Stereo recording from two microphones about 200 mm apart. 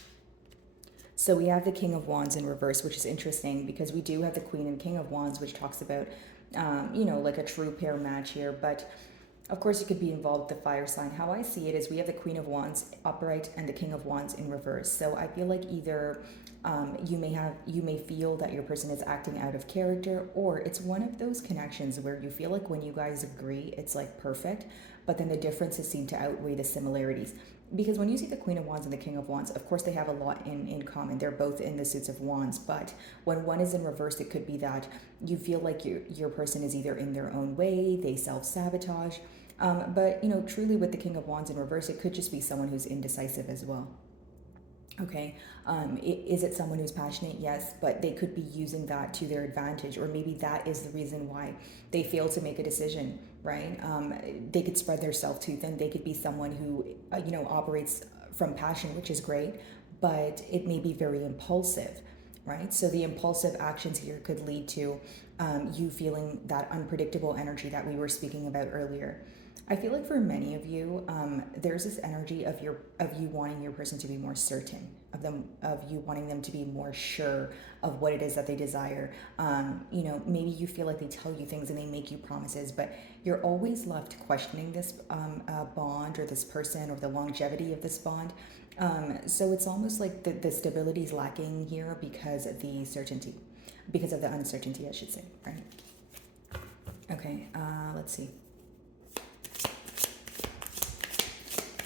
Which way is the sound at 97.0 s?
55° right (ahead or behind).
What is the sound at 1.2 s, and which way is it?
A woman's voice, 55° right (ahead or behind).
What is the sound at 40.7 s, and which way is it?
A woman's voice, 55° right (ahead or behind).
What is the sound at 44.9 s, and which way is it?
A woman's voice, 55° right (ahead or behind).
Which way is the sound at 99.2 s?
30° right (ahead or behind).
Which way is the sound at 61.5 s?
50° right (ahead or behind).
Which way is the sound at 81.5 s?
55° right (ahead or behind).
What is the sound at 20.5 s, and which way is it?
Speech, 55° right (ahead or behind).